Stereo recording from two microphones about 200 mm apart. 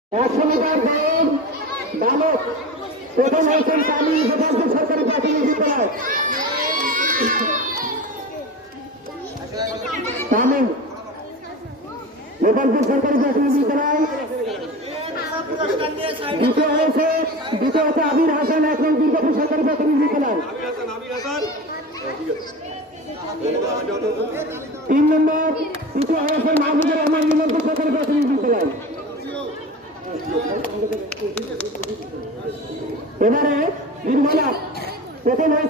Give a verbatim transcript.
অসুবিধার দাম বালক প্রধান হয়েছেন কালী গোপালপুর সরকারি প্রাথমিক বিদ্যালয় কামিং গোপালপুর সরকারি প্রাথমিক বিদ্যালয় দ্বিতীয় হয়েছে দ্বিতীয় হচ্ছে আবির হাসান এক নং দুর্গাপুর সরকারি প্রাথমিক বিদ্যালয় তিন নম্বর তৃতীয় হয়েছে মাহমুদুর রহমান মিলনপুর সরকারি প্রাথমিক বিদ্যালয়। এবারে নির্মলা প্রথম হয়েছে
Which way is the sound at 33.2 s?
40° right (ahead or behind).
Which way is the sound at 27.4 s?
40° right (ahead or behind).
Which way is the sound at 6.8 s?
45° right (ahead or behind).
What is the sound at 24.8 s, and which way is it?
Speech, 40° right (ahead or behind).